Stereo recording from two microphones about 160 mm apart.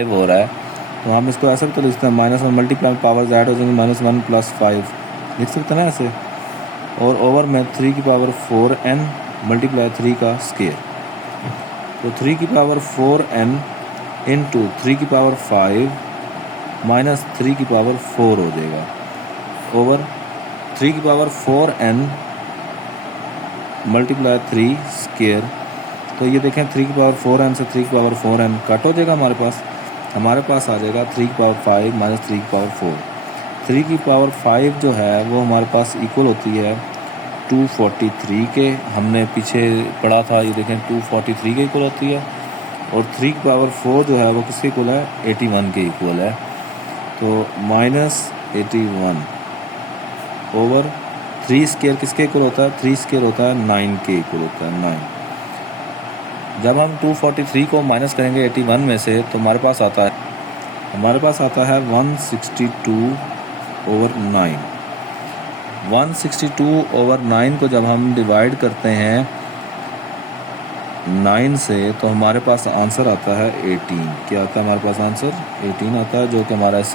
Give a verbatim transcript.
हो रहा है, तो हम इसको ऐसा तो लिख सकते हैं minus one multiply power add हो जाएंगे माइनस वन प्लस फाइव लिख सकते हैं ना ऐसे, और ओवर में थ्री की power four N multiply three का स्केयर, तो थ्री की power four N into three की पावर फाइव माइनस थ्री की पावर फोर हो जाएगा ओवर थ्री की power four N multiply three square. तो ये देखें थ्री की पावर फोर एन से थ्री की पावर फोर एन कट हो जाएगा, हमारे पास हमारे पास आ जाएगा थ्री की पावर फाइव माइनस थ्री की पावर फोर। थ्री की पावर फाइव जो है वो हमारे पास इक्वल होती है टू फोर्टी थ्री के, हमने पीछे पढ़ा था, ये देखें टू फोर्टी थ्री के इक्वल होती है, और थ्री की पावर फोर जो है वो किसके इक्वल है एटी वन के इक्वल है, तो minus eighty one over three square किसके इक्वल होता है, थ्री स्केयर होता है नाइन के इक्वल होता है नाइन। जब हम टू फोर्टी थ्री को माइनस करेंगे एटी वन में से तो हमारे पास आता है हमारे पास आता है one sixty two over nine. One sixty two over nine को जब हम डिवाइड करते हैं नाइन से तो हमारे पास आंसर आता है एटीन। क्या आता है हमारे पास आंसर एटीन आता है, जो कि हमारा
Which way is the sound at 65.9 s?
90° right.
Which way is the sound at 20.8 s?
90° right.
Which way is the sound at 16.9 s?
65° right (ahead or behind).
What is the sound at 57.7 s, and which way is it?
A man's voice, 70° right (ahead or behind).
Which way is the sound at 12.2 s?
65° right (ahead or behind).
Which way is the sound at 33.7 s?
65° right (ahead or behind).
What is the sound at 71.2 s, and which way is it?
Speech, 90° right.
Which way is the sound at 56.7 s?
65° right (ahead or behind).